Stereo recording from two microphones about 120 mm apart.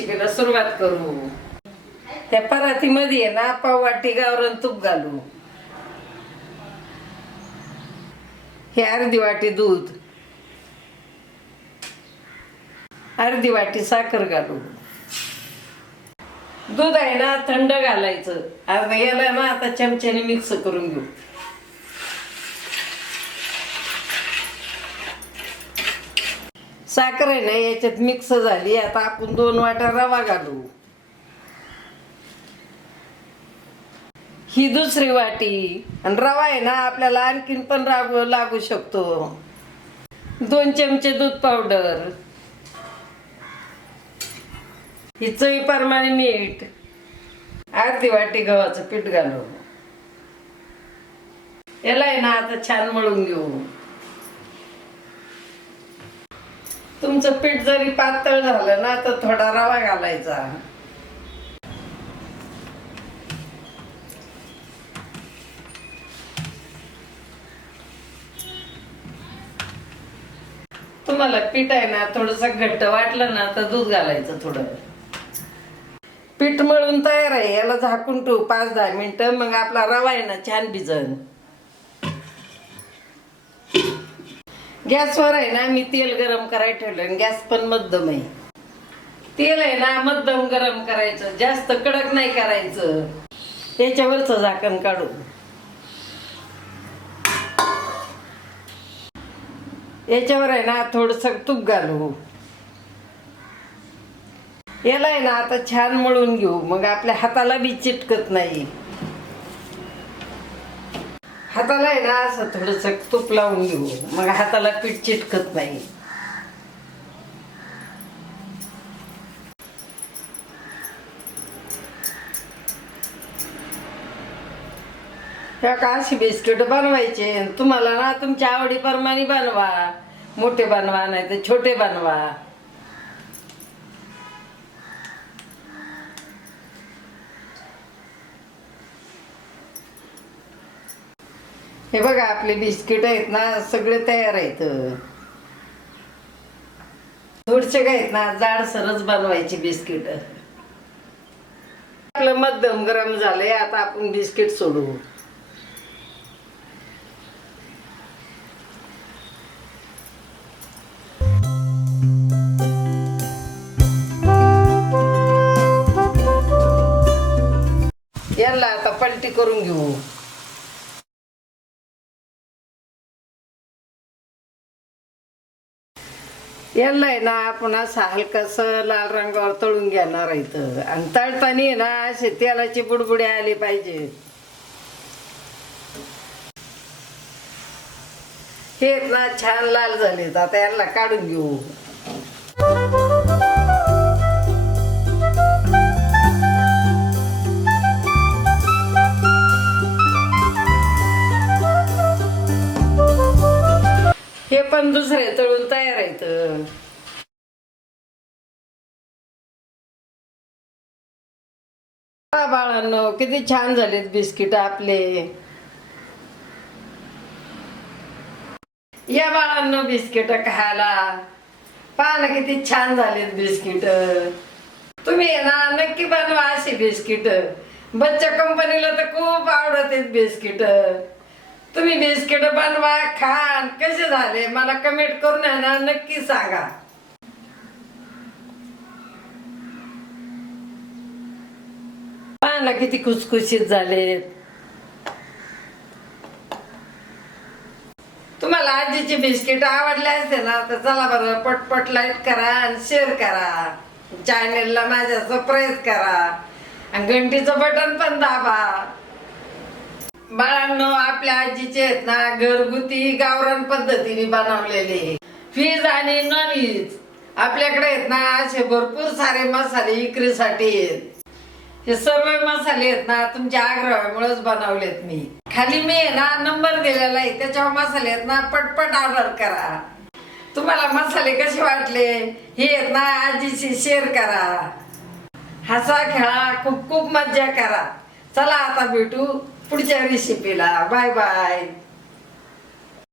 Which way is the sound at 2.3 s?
20° left (ahead or behind).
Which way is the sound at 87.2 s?
25° left (ahead or behind).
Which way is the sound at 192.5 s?
Centre (ahead or behind).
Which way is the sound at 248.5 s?
5° left (ahead or behind).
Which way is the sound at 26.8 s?
30° left (ahead or behind).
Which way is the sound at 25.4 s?
Centre (ahead or behind).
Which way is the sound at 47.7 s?
15° left (ahead or behind).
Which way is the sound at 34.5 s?
20° left (ahead or behind).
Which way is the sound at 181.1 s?
35° left (ahead or behind).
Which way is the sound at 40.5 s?
25° left (ahead or behind).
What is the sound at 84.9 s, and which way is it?
A woman's voice, 25° left (ahead or behind).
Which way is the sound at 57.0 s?
15° left (ahead or behind).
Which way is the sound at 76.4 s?
20° left (ahead or behind).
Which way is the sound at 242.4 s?
15° left (ahead or behind).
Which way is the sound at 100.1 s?
20° left (ahead or behind).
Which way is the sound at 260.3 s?
5° left (ahead or behind).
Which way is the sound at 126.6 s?
15° left (ahead or behind).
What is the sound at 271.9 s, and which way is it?
A woman's voice, 5° left (ahead or behind).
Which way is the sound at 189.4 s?
30° left (ahead or behind).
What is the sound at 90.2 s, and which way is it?
A woman's voice, centre (ahead or behind).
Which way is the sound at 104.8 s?
20° left (ahead or behind).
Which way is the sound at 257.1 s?
5° left (ahead or behind).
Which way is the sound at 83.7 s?
Centre (ahead or behind).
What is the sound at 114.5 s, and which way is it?
Speech, 10° left (ahead or behind).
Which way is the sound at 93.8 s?
20° left (ahead or behind).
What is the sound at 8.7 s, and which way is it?
Speech, 30° left (ahead or behind).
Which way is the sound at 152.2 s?
20° left (ahead or behind).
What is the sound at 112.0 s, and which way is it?
A woman's voice, 20° right (ahead or behind).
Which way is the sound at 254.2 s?
5° left (ahead or behind).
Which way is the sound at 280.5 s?
Centre (ahead or behind).